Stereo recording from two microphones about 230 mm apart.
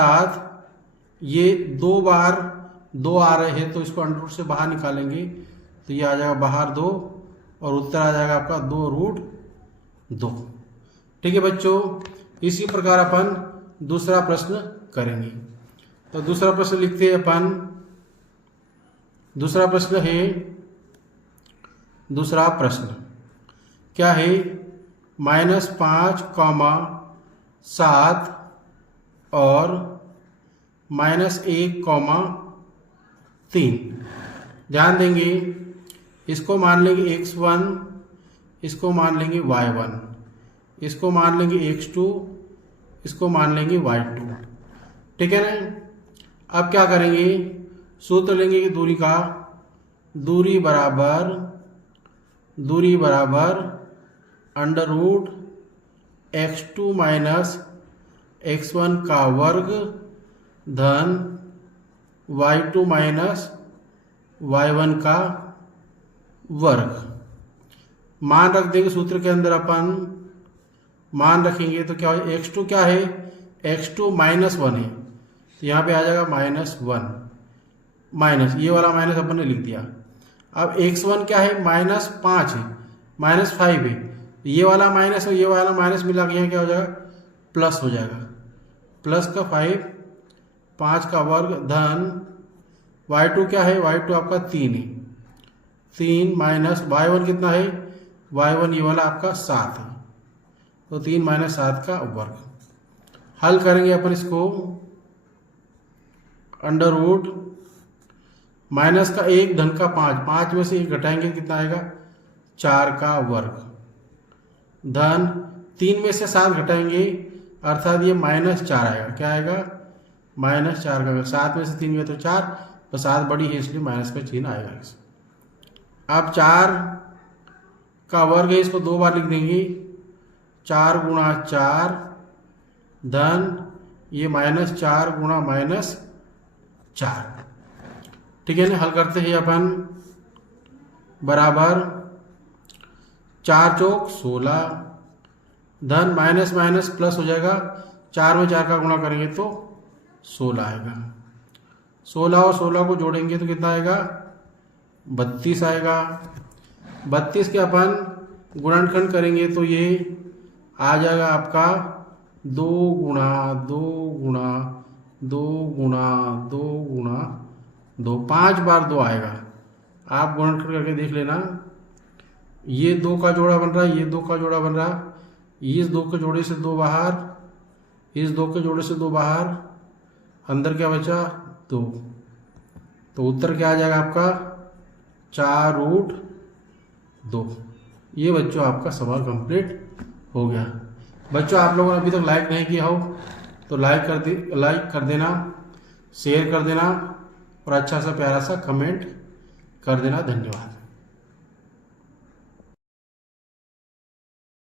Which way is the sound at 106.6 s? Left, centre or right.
Right.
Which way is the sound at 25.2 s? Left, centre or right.
Right.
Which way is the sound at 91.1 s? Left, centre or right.
Right.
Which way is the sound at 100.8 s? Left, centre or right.
Right.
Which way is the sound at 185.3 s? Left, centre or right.
Right.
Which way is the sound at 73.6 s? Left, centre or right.
Right.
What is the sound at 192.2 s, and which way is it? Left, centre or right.
A man's voice, centre.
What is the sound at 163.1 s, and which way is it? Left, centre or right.
A man's voice, right.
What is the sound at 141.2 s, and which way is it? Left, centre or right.
A man's voice, right.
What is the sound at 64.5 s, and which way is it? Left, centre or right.
Speech, right.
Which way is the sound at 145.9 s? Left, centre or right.
Right.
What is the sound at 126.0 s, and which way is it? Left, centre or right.
A man's voice, right.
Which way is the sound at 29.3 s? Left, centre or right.
Right.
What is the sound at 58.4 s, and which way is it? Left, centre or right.
Speech, right.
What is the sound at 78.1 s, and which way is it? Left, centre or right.
A man's voice, right.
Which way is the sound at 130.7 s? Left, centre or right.
Right.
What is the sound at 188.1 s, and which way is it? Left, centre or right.
A man's voice, right.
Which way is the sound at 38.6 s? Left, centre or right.
Right.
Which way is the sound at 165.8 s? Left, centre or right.
Right.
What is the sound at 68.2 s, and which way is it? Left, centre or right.
A man's voice, right.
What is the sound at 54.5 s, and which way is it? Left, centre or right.
Speech, right.